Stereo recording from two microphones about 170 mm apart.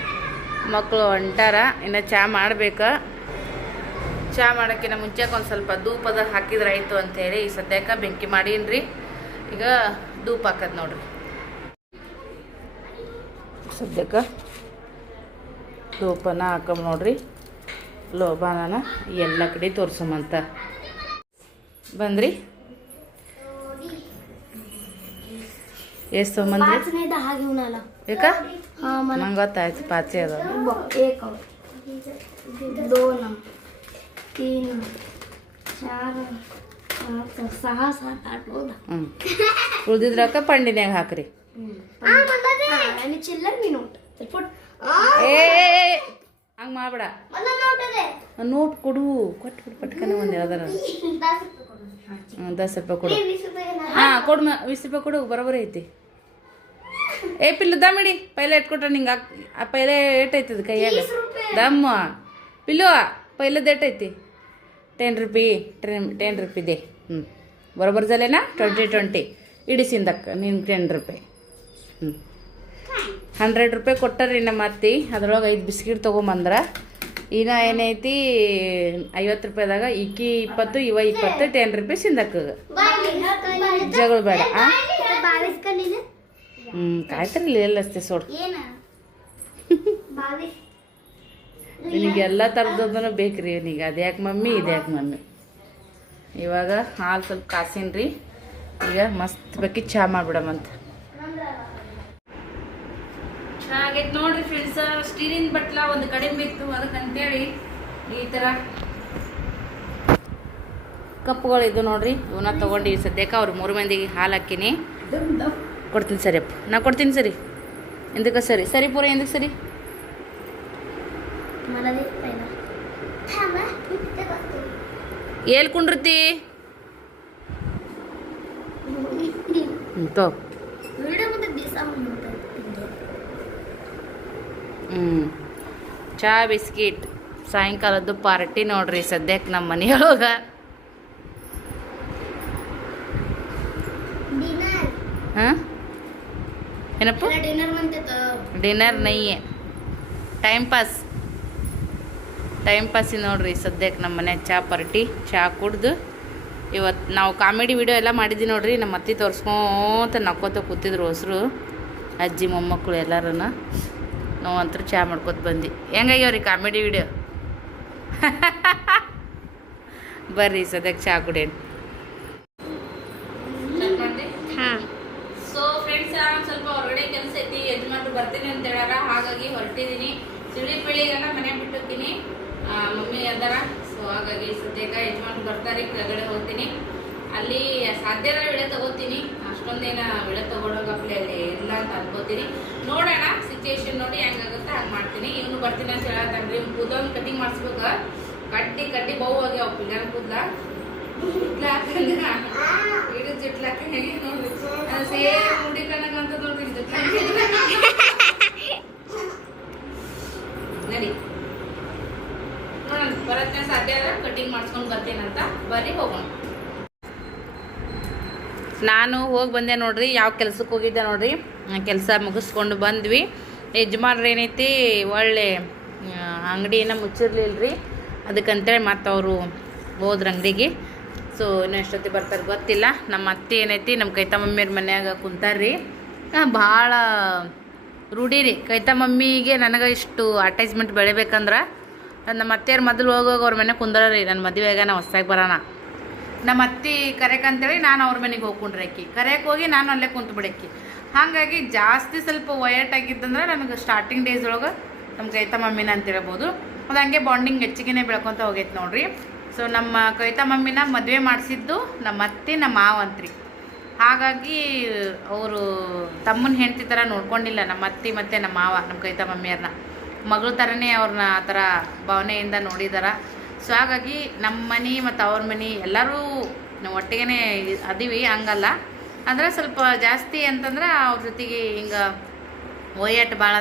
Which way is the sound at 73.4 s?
10° right (ahead or behind).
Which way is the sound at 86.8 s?
5° left (ahead or behind).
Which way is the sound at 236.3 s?
20° left (ahead or behind).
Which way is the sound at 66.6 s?
80° right.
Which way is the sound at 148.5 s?
10° right (ahead or behind).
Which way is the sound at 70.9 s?
20° right (ahead or behind).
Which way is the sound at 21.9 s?
5° left (ahead or behind).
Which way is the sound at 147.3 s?
55° left (ahead or behind).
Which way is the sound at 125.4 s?
5° right (ahead or behind).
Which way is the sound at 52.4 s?
15° right (ahead or behind).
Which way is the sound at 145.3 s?
10° right (ahead or behind).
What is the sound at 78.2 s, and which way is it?
A woman's voice, 5° right (ahead or behind).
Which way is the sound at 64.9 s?
10° right (ahead or behind).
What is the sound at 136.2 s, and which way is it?
A woman's voice, 5° right (ahead or behind).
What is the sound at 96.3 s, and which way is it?
A woman's voice, 20° right (ahead or behind).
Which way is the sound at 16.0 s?
Centre (ahead or behind).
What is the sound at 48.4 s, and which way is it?
A woman's voice, 10° right (ahead or behind).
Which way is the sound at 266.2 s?
5° left (ahead or behind).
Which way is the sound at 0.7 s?
20° left (ahead or behind).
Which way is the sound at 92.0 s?
5° right (ahead or behind).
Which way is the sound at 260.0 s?
5° left (ahead or behind).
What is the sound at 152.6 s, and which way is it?
Speech, centre (ahead or behind).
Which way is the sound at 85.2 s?
15° left (ahead or behind).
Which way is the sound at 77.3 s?
55° right (ahead or behind).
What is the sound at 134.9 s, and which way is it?
A woman's voice, 5° left (ahead or behind).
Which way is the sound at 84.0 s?
5° right (ahead or behind).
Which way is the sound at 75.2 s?
25° right (ahead or behind).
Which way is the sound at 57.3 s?
15° right (ahead or behind).